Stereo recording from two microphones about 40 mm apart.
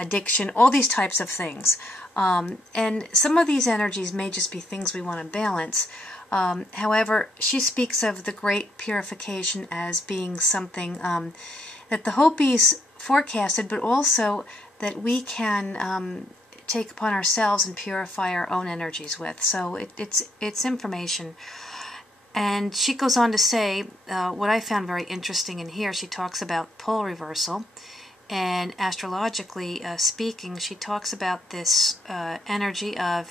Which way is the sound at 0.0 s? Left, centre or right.
Left.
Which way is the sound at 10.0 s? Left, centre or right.
Left.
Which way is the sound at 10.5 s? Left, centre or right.
Centre.